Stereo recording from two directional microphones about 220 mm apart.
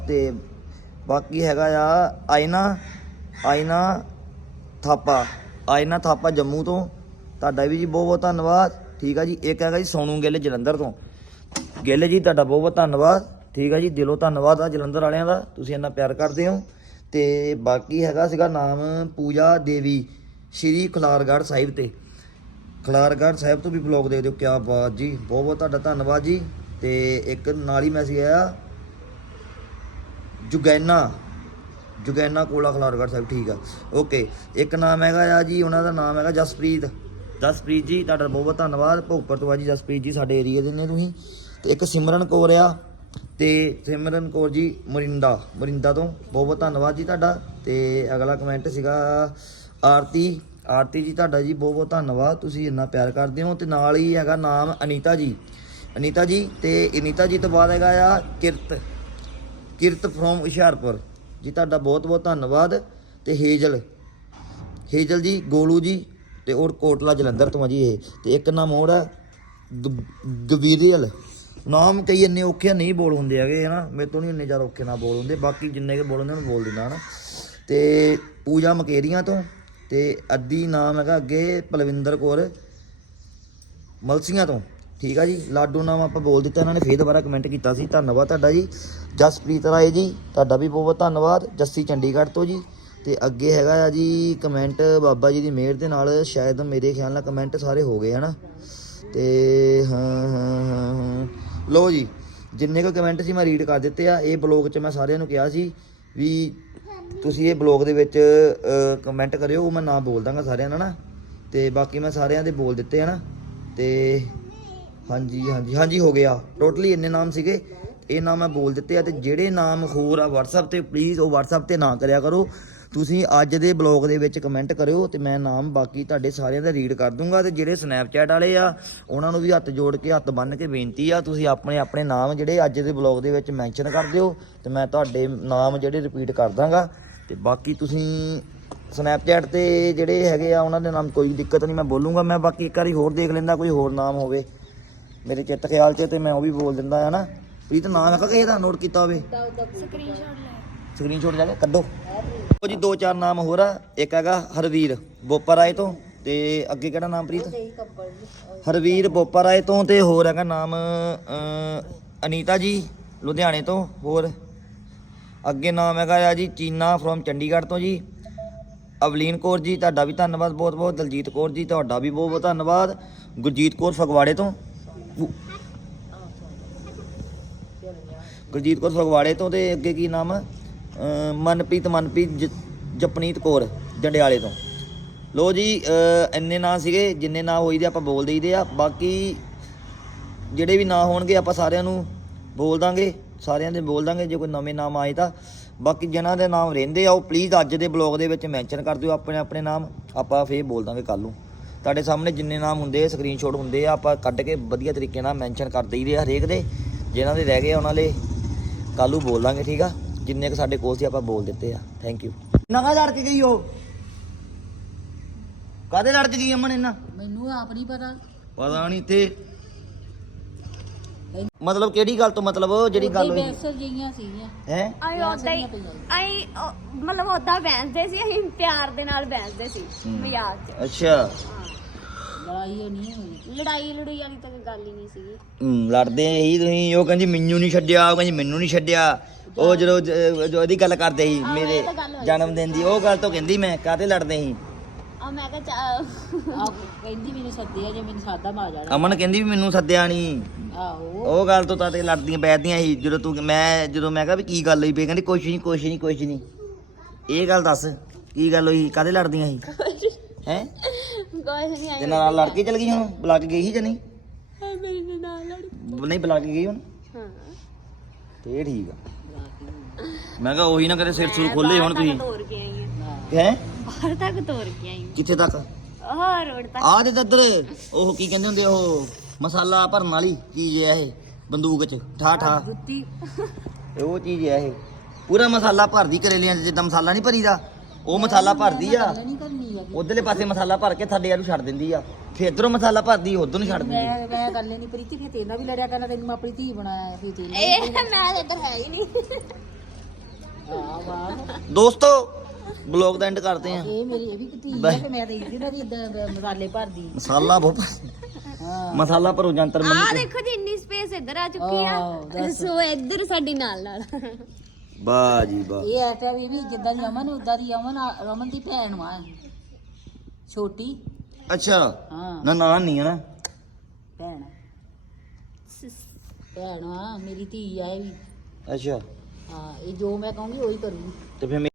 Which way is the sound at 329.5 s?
20° left (ahead or behind).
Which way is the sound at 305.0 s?
15° left (ahead or behind).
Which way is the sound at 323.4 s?
10° left (ahead or behind).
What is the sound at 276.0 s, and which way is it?
A woman's voice, 10° left (ahead or behind).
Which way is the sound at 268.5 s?
Centre (ahead or behind).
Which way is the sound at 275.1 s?
25° right (ahead or behind).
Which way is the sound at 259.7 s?
20° left (ahead or behind).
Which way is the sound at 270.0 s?
15° left (ahead or behind).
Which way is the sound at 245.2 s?
20° left (ahead or behind).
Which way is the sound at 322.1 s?
5° left (ahead or behind).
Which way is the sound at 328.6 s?
Centre (ahead or behind).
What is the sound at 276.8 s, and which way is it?
A man's voice, 20° right (ahead or behind).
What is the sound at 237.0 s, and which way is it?
A man's voice, 5° left (ahead or behind).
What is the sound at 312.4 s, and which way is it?
A woman's voice, 20° left (ahead or behind).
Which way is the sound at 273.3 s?
Centre (ahead or behind).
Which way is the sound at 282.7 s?
10° left (ahead or behind).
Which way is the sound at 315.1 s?
15° right (ahead or behind).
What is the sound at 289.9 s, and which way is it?
A man's voice, 5° left (ahead or behind).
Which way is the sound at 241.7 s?
15° left (ahead or behind).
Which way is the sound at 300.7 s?
25° left (ahead or behind).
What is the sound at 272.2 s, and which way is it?
A woman's voice, 10° left (ahead or behind).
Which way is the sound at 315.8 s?
15° left (ahead or behind).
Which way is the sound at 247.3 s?
25° left (ahead or behind).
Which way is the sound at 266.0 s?
10° right (ahead or behind).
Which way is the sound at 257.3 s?
10° right (ahead or behind).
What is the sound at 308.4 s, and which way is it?
Chicken, 15° right (ahead or behind).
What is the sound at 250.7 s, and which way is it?
Speech, 25° left (ahead or behind).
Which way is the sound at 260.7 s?
15° left (ahead or behind).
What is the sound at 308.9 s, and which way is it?
A man's voice, 10° right (ahead or behind).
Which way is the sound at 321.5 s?
15° right (ahead or behind).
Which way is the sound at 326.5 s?
20° left (ahead or behind).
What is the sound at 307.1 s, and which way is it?
Speech, 15° right (ahead or behind).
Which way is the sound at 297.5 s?
5° left (ahead or behind).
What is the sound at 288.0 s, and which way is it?
A man's voice, 5° right (ahead or behind).